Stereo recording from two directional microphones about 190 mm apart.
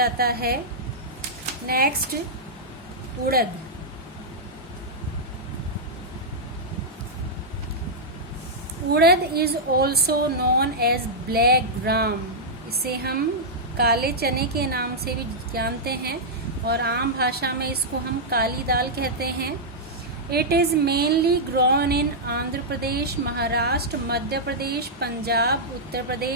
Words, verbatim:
जाता है। Next urad, urad is also known as black gram, इसे हम काले चने के नाम से भी जानते हैं और आम भाषा में इसको हम काली दाल कहते हैं। It is mainly grown in Andhra Pradesh, Maharashtra, Madhya Pradesh, Punjab, Uttar Pradesh,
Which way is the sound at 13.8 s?
55° right (ahead or behind).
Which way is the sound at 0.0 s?
55° right (ahead or behind).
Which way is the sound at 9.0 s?
55° right (ahead or behind).